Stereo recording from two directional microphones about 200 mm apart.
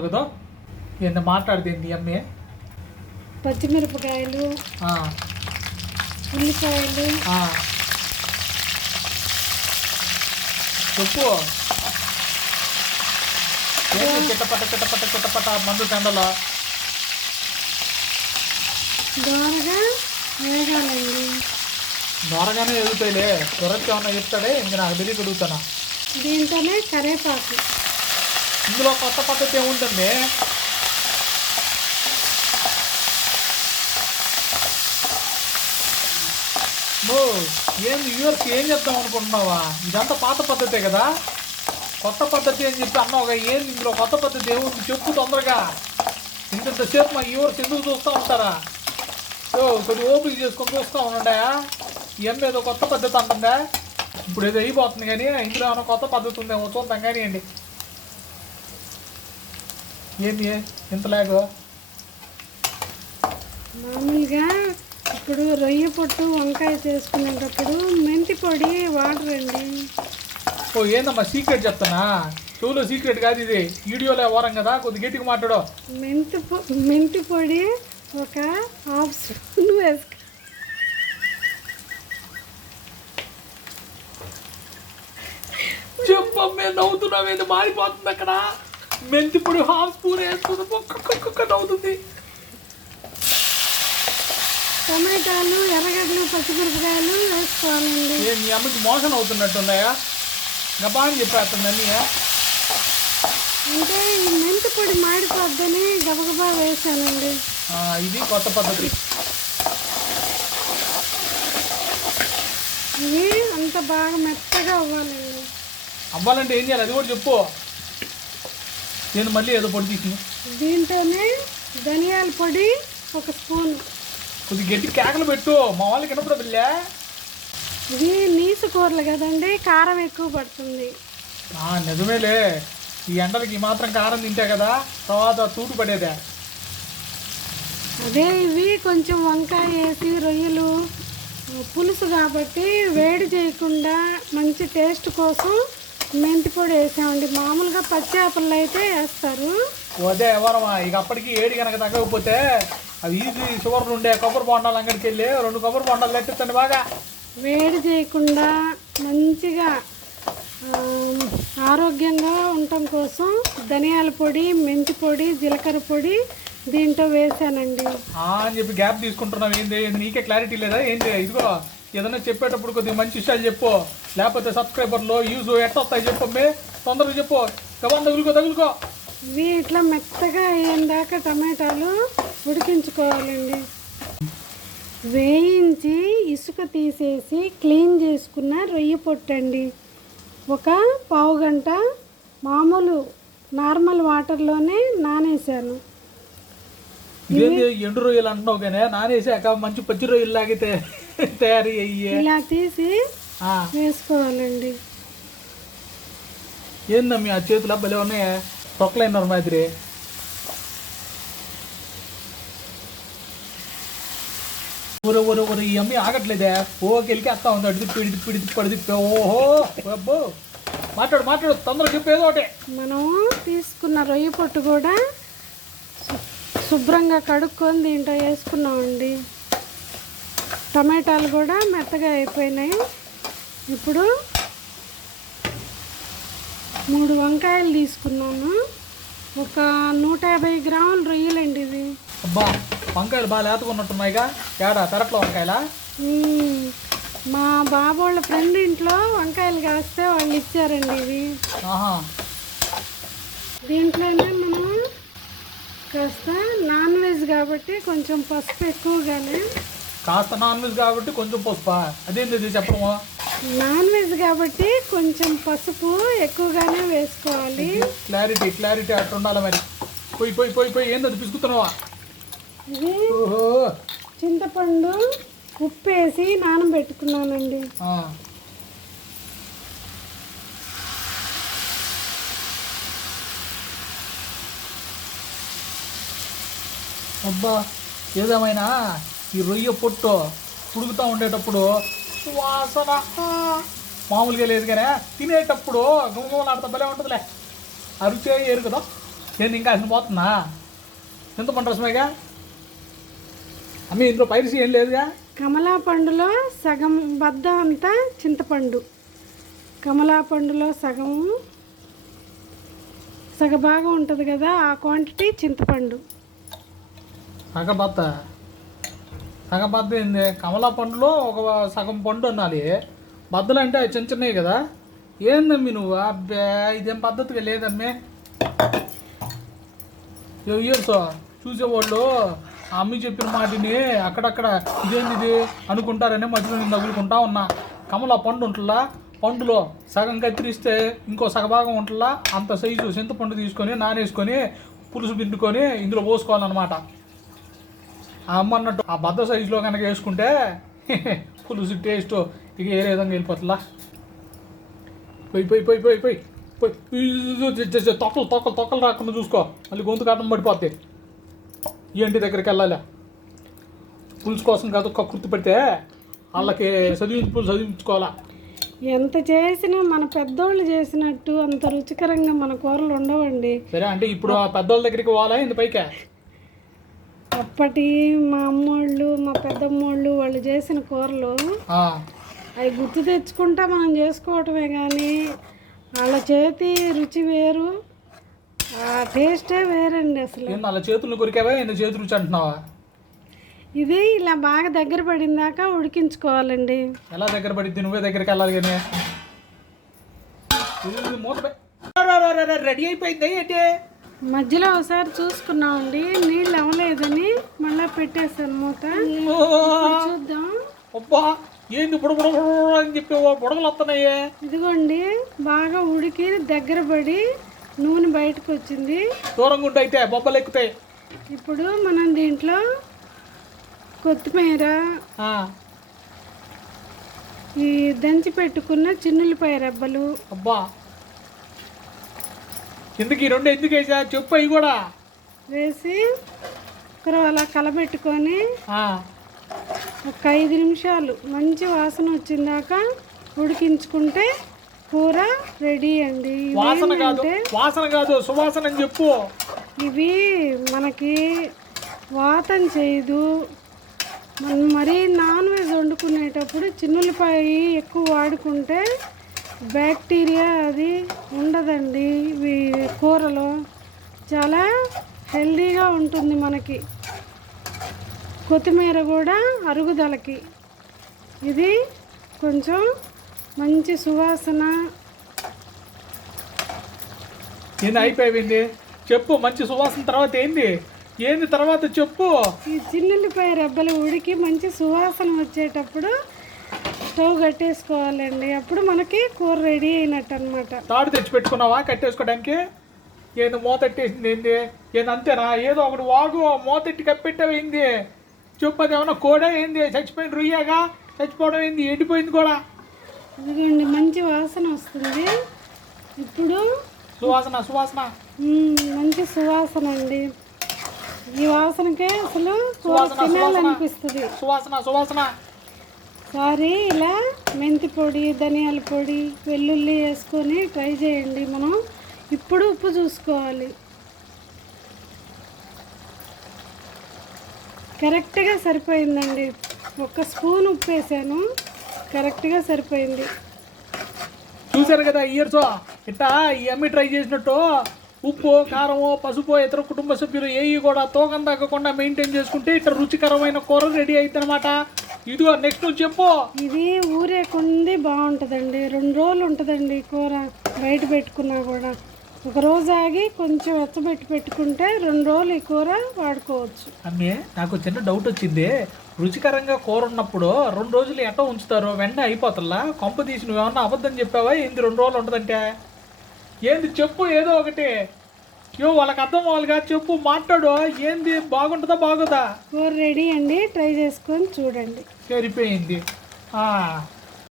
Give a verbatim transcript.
కదా ఎంత మాట్లాడుతుంది అమ్మే పచ్చిమిరపకాయలు ఉల్లిపాయలు చెప్పు చిట్టపట్ట చిట్టపట్ట చిట్టపట్ట మందు తండలో దోరగా వేగాలండి. దోరగానే ఎదుగుతాయిలే, దొరకి ఏమన్నా చెప్తాడే ఇంక నాకు తెలియక అడుగుతానా. దీంతోనే కరేపాకు. ఇందులో కొత్త పద్ధతి ఏముంటుంది? ఏం వ్యూవర్స్కి ఏం చెప్తాం అనుకుంటున్నావా? ఇదంతా పాత పద్ధతే కదా, కొత్త పద్ధతి అని చెప్పి అన్నావుగా. ఏంది ఇందులో కొత్త పద్ధతి ఏముంది చెప్పు తొందరగా. ఇంతసేపు మా వ్యూవర్స్ ఎందుకు చూస్తూ ఉంటారా? సో కొద్దిగా ఓపిక చేసుకొని చూస్తూ ఉండే. ఏం ఏదో కొత్త పద్ధతి అంటుందా? ఇప్పుడు ఏదో అయిపోతుంది కానీ ఇందులో ఏమైనా కొత్త పద్ధతి ఉందేమో చూద్దాం కానీ అండి. ఏంది ఇంతలాగో? మామూలుగా ఇప్పుడు రొయ్య పొట్టు వంకాయ చేసుకునేటప్పుడు మెంతి పొడి వాటర్ అండి. ఓ ఏందమ్మా సీక్రెట్ చెప్తానా? షోలో సీక్రెట్ కాదు ఇది, వీడియోలో వారం కదా, కొద్దిగా గట్టిగా మాట్లాడు. మెంతి మెంతి పొడి ఒక హాఫ్ స్పూన్ వేసుకో. చెప్పమ్మే నవ్వుతున్నావేంది? మారిపోతుంది అక్కడ. మెంతి పొడి హాఫ్ స్పూన్ వేసుకుని ఒక్కొక్క నవ్వుతుంది. టమాటాలు ఎర్రగడ్డలు పచ్చిమిరపకాయలు వేసుకోవాలండి. మీ అమ్మకి మోషన్ అవుతున్నట్టున్నాయా? గబా అని చెప్పేస్తుంది అన్నీ. అంటే ఈ మెంతి పొడి మాడిపోద్దని గబగబా వేసానండి. ఇది కొత్త పద్ధతి. ఇది అంత బాగా మెత్తగా అవ్వాలండి. అవ్వాలంటే ఏం చేయాలి అది కూడా చెప్పు. నేను మళ్ళీ ఏదో పొడి తీసి దీంట్లోనే ధనియాల పొడి ఒక స్పూన్. కొద్ది గట్టి కేకలు పెట్టు, మా వాళ్ళకి ఎన్నప్పుడు వెళ్ళా. ఇది నీసు కూరలు కదండి, కారం ఎక్కువ పడుతుంది. నిజమేలే, ఈ ఎండలకి మాత్రం కారం తింటే కదా తర్వాత తూటు పడేదే. అదే ఇవి కొంచెం వంకాయ వేసి రొయ్యలు పులుసు కాబట్టి వేడి చేయకుండా మంచి టేస్ట్ కోసం మెంతి పొడి వేసామండి. మామూలుగా పచ్చి చేపలు అయితే వేస్తారు. అదే ఎవరమ్మా ఇక అప్పటికి ఏడు కనుక తగ్గకపోతే అవి ఈజీ షుగర్లు ఉండే కొబ్బరి బొండాలు అంగడికి వెళ్ళి రెండు కొబ్బరి బొండాలు తెప్పించండి. బాగా వేడి చేయకుండా మంచిగా ఆరోగ్యంగా ఉండటం కోసం ధనియాల పొడి, మెంతి పొడి, జీలకర్ర పొడి దీంట్లో వేసానండి అని చెప్పి గ్యాప్ తీసుకుంటున్నాం. ఏంది నీకే క్లారిటీ లేదా ఏంటి? ఇదిగో ఏదైనా చెప్పేటప్పుడు కొద్దిగా మంచి విషయాలు చెప్పు, లేకపోతే సబ్స్క్రైబర్లో యూజ్ ఎట్లా వస్తాయి చెప్పమ్మే, తొందరగా చెప్పు. కవా తగులుకో తగులుకో ఇవి ఇట్లా మెత్తగా అయ్యేదాకా టమాటాలు ఉడికించుకోవాలండి. వేయించి ఇసుక తీసేసి క్లీన్ చేసుకున్న రొయ్య పొట్టండి ఒక పావు గంట మామూలు నార్మల్ వాటర్లోనే నానేసాను. ఎండు రొయ్యలు అంటున్నావు కానీ నానేసాక మంచి పచ్చి రొయ్యలు లాగితే తయారు అయ్యి ఇలా తీసి వేసుకోవాలండి. ఏందమ్మీ ఆ చేతులు భలే ఉన్నాయా, తొక్కలైనారు మాదిరి. ఊర ఊర ఊర ఈ అమ్మి ఆగట్లేదే, ఓకెళ్ళి వస్తా ఉంది అడిగి పిడి పిడి పడి. ఓహో అబ్బో మాట్లాడు మాట్లాడు తొందరగా చెప్పేదో ఒకటే. మనం తీసుకున్న రొయ్య పొట్టు కూడా శుభ్రంగా కడుక్కొని దీంట్లో వేసుకున్నామండి. టమాటాలు కూడా మెత్తగా అయిపోయినాయి. ఇప్పుడు మూడు వంకాయలు తీసుకున్నాను, ఒక నూట యాభై గ్రాముల రొయ్యలండి ఇది. అబ్బా వంకాయలు బాగా లేతకున్నట్టున్నాయిగా, ఏడా పెరట్లో వంకాయలా? మా బాబు వాళ్ళ ఫ్రెండ్ ఇంట్లో వంకాయలు కాస్తే వాళ్ళు ఇచ్చారండి ఇవి. దీంట్లోనే మనం కాస్త నాన్ వెజ్ కాబట్టి కొంచెం పసుపు ఎక్కువగానే. కాస్త నాన్ వెజ్ కాబట్టి కొంచెం పసుపా? అదేంటి చెప్పము. నాన్ వెజ్ కాబట్టి కొంచెం పసుపు ఎక్కువగానే వేసుకోవాలి. క్లారిటీ క్లారిటీ అట్లా ఉండాలి మరి. పోయి పోయి పోయి పోయి ఏంది పిసుకుతున్నావా? ఇది చింతపండు ఉప్పు వేసి నానబెట్టుకున్నానండి. అబ్బా ఏదేమైనా ఈ రొయ్య పొట్టు ఉడుకుతూ ఉండేటప్పుడు వాసన మామూలుగా లేదు కానీ తినేటప్పుడు గుమ్మలాడుతా భలే ఉంటుందిలే, అరుచే ఏరు కదా. నేను ఇంకా అసలు పోతున్నా. చింతపండు రసమేగా అమ్మి, ఇందులో పైరసీ ఏం లేదుగా. కమలా పండులో సగం బద్ద అంతా చింతపండు, కమలా పండులో సగం సగ భాగం ఉంటుంది కదా, ఆ క్వాంటిటీ చింతపండు. సగబద్ద సగబద్ద ఏంది? కమలా పండులో ఒక సగం పండు అనాలి. బద్దలు అంటే అవి చిన్న చిన్నవి కదా. ఏందమ్మి నువ్వు? అబ్బే ఇదేం పద్ధతిగా లేదమ్మి. ఇయర్స్ చూసేవాళ్ళు అమ్మి చెప్పిన మాటిని అక్కడక్కడ ఇదేంది ఇది అనుకుంటారని మధ్యలో నేను తగులుకుంటా ఉన్నా. కమలా పండు ఉంటుందా, పండులో సగం కత్తిరిస్తే ఇంకో సగభాగం ఉంటుందా, అంత సైజు చింతపండు తీసుకొని నానేసుకొని పులుసు పిండుకొని ఇందులో పోసుకోవాలన్నమాట. ఆ అమ్మ అన్నట్టు ఆ బద్ద సైజులో కనుక వేసుకుంటే పులుసు టేస్ట్ ఇక ఏ విధంగా వెళ్ళిపోతుందా. పోయి పోయి పోయి పోయి పోయి పోయి తొక్కలు తొక్కలు తొక్కలు రాకుండా చూసుకో, మళ్ళీ గొంతు కాటం పడిపోద్ది. ఇంటి దగ్గరికి వెళ్ళాలి పులుసు కోసం కాదు, కక్కుర్తి పెడితే వాళ్ళకి చదివించు చదివించుకోవాలా. ఎంత చేసినా మన పెద్దోళ్ళు చేసినట్టు అంత రుచికరంగా మన కూరలు ఉండవండి. సరే అంటే ఇప్పుడు ఆ పెద్దోళ్ళ దగ్గరికి పోవాలా ఇంత పైకే? అప్పటి మా అమ్మోళ్ళు మా పెద్దమ్మోళ్ళు వాళ్ళు చేసిన కూరలు అవి గుర్తు తెచ్చుకుంటా మనం చేసుకోవటమే, కానీ వాళ్ళ చేతి రుచి వేరు, ఆ టేస్టే వేరండి అసలు. వాళ్ళ చేతులు కొరికావా ఇంత చేతి రుచి అంటున్నావా? ఇది ఇలా బాగా దగ్గర పడిందాక ఉడికించుకోవాలండి. ఎలా దగ్గర పడిద్ది? నువ్వే దగ్గరికి వెళ్ళాలి కానీ. రెడీ అయిపోయింది ఏంటి? మధ్యలో ఒకసారి చూసుకున్నామండి, నీళ్ళు అవ్వలేదని మళ్ళీ పెట్టేసాను మూత. చూద్దాం. అబ్బా ఏంది బుడ బుడ అని చెప్పి బుడగలు వస్తున్నాయే. ఇదిగోండి బాగా ఉడికి దగ్గర పడి నూనె బయటకు వచ్చింది. దూరంగా ఉంటే అయితే బొబ్బలు ఎక్కుతాయి. ఇప్పుడు మనం దీంట్లో కొత్తిమీర, ఈ దంచి పెట్టుకున్న చిన్నులపాయ రెబ్బలు. అబ్బా ఎందుకు ఈ రెండు ఎందుకు వేసా చెప్పు. అవి కూడా వేసి అలా కలబెట్టుకొని ఒక ఐదు నిమిషాలు మంచి వాసన వచ్చిందాక ఉడికించుకుంటే కూర రెడీ అండి. వాసన కాదు వాసన కాదు సువాసన అని చెప్పు. ఇవి మనకి వాతం చేయదు. మనం మరీ నాన్ వెజ్ వండుకునేటప్పుడు చిన్నులపాయ ఎక్కువ వాడుకుంటే బ్యాక్టీరియా అది ఉండదండి. ఇవి కూరలో చాలా హెల్దీగా ఉంటుంది మనకి. కొత్తిమీర కూడా అరుగుదలకి. ఇది కొంచెం మంచి సువాసన. ఏంది అయిపోయింది చెప్పు. మంచి సువాసన తర్వాత ఏంది ఏంది తర్వాత చెప్పు. ఈ చిన్నులపాయ రెబ్బలు ఉడికి మంచి సువాసన వచ్చేటప్పుడు స్టవ్ కట్టేసుకోవాలండి. అప్పుడు మనకి కూర రెడీ అయినట్టు అనమాట. తాడు తెచ్చి పెట్టుకున్నావా కట్టేసుకోవడానికి? ఏంది మూతట్టేసింది ఏంది? ఏంది అంతేనా? ఏదో ఒకటి వాగు మూతట్టి కప్పెట్టేయింది చెప్పు. అది ఏమన్నా కోడా ఏంది? చచ్చిపోయింది రుయ్యాగా చచ్చిపోవడం ఏంది? ఎండిపోయింది కూడా. ఇదిగోండి మంచి వాసన వస్తుంది ఇప్పుడు. సువాసన సువాసన మంచి సువాసన అండి. ఈ వాసనకే అసలు తినాలనిపిస్తుంది. సువాసన సువాసన. సారీ ఇలా మెంతి పొడి, ధనియాల పొడి, వెల్లుల్లి వేసుకొని ట్రై చేయండి. మనం ఇప్పుడు ఉప్పు చూసుకోవాలి. కరెక్ట్గా సరిపోయిందండి. ఒక స్పూన్ ఉప్పు వేసాను, కరెక్ట్గా సరిపోయింది. చూసారు కదా ఇయర్స్ ఇట్టా ఈ అమ్మి ట్రై చేసినట్టు ఉప్పు కారము పసుపు ఇతర కుటుంబ సభ్యులు ఏవి కూడా తోకం తగ్గకుండా మెయింటైన్ చేసుకుంటే ఇట్లా రుచికరమైన కూర రెడీ అవుతుంది అనమాట. ఇదిగో నెక్స్ట్ చెప్పు. ఇది ఊరే కొంది బాగుంటుందండి. రెండు రోజులు ఉంటుందండి కూర బయట పెట్టుకున్నా కూడా. ఒక రోజు ఆగి కొంచెం వెచ్చబెట్టి పెట్టుకుంటే రెండు రోజులు ఈ కూర వాడుకోవచ్చు. అమ్మే నాకు చిన్న డౌట్ వచ్చింది. రుచికరంగా కూర ఉన్నప్పుడు రెండు రోజులు ఎట్లా ఉంచుతారు? వెంటనే అయిపోతుందా? కొంప తీసి నువ్వేమన్నా అబద్ధం చెప్పావా ఏంది రెండు రోజులు ఉంటుందంటే? ఏంది చెప్పు ఏదో ఒకటి. యో వాళ్ళకి అర్థం అవ్వాలిగా చెప్పు, మాట్లాడు. ఏంది బాగుంటుందా బాగుందా? కూర రెడీ అండి, ట్రై చేసుకొని చూడండి. సరిపోయింది.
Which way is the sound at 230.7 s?
50° right (ahead or behind).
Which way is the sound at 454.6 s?
45° right (ahead or behind).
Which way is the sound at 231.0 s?
50° right (ahead or behind).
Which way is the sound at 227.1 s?
50° right (ahead or behind).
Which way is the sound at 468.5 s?
45° right (ahead or behind).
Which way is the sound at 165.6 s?
45° right (ahead or behind).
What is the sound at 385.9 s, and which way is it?
Speech, 40° right (ahead or behind).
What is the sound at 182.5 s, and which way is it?
Stir, 40° right (ahead or behind).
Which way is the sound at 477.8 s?
10° left (ahead or behind).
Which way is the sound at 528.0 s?
40° right (ahead or behind).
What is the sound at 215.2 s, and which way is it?
Speech, 10° left (ahead or behind).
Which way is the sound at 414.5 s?
40° right (ahead or behind).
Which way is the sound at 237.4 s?
45° right (ahead or behind).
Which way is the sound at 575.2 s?
10° left (ahead or behind).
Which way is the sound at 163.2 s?
45° right (ahead or behind).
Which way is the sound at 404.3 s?
50° right (ahead or behind).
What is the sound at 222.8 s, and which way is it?
Speech, 45° right (ahead or behind).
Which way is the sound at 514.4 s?
5° left (ahead or behind).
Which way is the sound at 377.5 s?
35° right (ahead or behind).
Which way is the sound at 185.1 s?
45° right (ahead or behind).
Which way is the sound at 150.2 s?
10° left (ahead or behind).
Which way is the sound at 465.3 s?
45° right (ahead or behind).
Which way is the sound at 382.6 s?
40° right (ahead or behind).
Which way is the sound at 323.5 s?
10° left (ahead or behind).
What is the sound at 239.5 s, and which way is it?
Speech, 55° right (ahead or behind).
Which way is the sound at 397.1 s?
15° left (ahead or behind).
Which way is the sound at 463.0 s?
45° right (ahead or behind).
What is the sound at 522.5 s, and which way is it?
Speech, 45° right (ahead or behind).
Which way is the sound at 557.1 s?
5° left (ahead or behind).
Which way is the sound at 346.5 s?
10° left (ahead or behind).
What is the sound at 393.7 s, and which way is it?
A woman's voice, 45° right (ahead or behind).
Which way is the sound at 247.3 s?
50° right (ahead or behind).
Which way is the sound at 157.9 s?
50° right (ahead or behind).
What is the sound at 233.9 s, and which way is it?
Speech, 50° right (ahead or behind).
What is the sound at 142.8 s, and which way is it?
Speech, 45° right (ahead or behind).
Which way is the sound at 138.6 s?
50° right (ahead or behind).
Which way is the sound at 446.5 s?
5° left (ahead or behind).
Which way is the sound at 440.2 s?
45° right (ahead or behind).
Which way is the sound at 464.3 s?
45° right (ahead or behind).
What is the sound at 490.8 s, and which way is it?
Speech, 10° left (ahead or behind).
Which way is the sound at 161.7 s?
45° right (ahead or behind).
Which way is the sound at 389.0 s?
45° right (ahead or behind).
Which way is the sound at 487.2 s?
40° right (ahead or behind).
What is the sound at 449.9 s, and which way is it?
Speech, 45° right (ahead or behind).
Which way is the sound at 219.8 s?
40° right (ahead or behind).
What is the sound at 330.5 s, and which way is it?
Speech, 15° left (ahead or behind).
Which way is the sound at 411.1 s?
10° left (ahead or behind).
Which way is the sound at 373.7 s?
10° left (ahead or behind).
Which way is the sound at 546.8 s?
40° right (ahead or behind).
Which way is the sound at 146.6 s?
45° right (ahead or behind).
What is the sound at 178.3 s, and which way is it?
Speech, 10° left (ahead or behind).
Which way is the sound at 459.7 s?
45° right (ahead or behind).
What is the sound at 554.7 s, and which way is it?
Speech, 40° right (ahead or behind).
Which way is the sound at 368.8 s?
30° right (ahead or behind).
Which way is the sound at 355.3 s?
15° left (ahead or behind).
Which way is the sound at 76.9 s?
45° right (ahead or behind).